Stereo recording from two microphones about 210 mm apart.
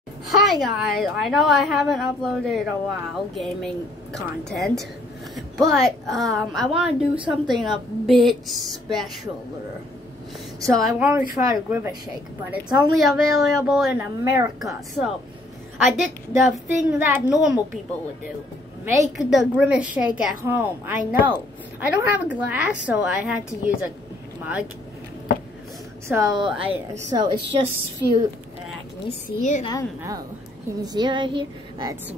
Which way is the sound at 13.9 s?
15° right (ahead or behind).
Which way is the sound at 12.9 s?
Centre (ahead or behind).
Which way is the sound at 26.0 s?
15° right (ahead or behind).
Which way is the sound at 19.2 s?
Centre (ahead or behind).